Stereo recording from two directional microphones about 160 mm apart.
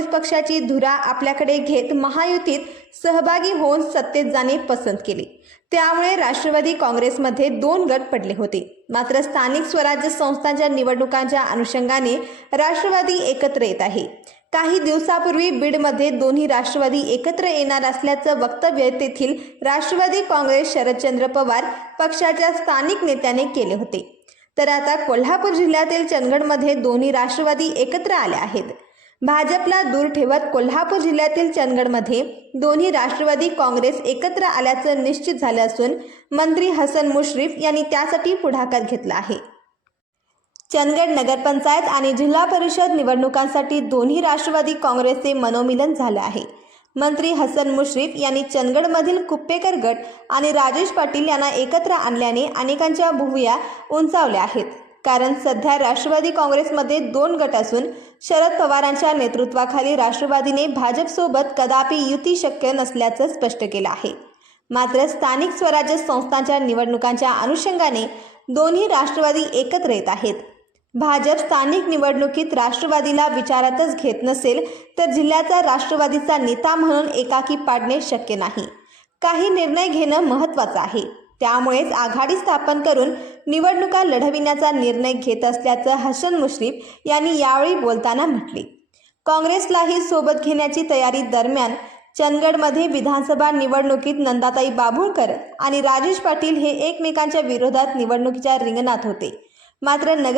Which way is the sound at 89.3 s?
20° right (ahead or behind).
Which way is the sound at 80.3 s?
25° right (ahead or behind).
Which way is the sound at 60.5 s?
25° right (ahead or behind).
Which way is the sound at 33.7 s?
45° right (ahead or behind).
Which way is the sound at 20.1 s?
30° right (ahead or behind).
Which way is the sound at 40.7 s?
25° right (ahead or behind).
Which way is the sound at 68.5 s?
20° right (ahead or behind).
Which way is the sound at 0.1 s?
40° right (ahead or behind).